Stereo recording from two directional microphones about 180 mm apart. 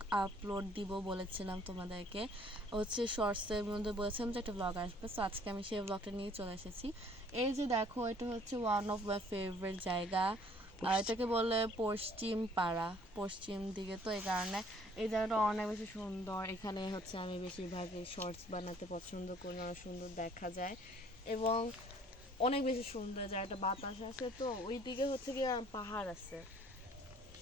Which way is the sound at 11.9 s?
30° right (ahead or behind).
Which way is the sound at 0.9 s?
5° right (ahead or behind).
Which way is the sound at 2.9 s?
25° right (ahead or behind).